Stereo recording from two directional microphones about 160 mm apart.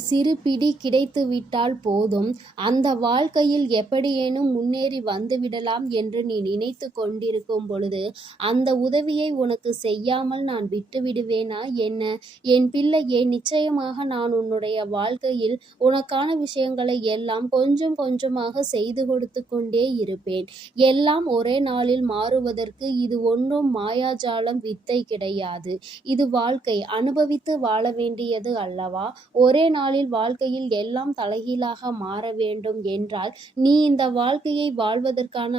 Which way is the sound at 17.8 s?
30° right (ahead or behind).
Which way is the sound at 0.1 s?
30° right (ahead or behind).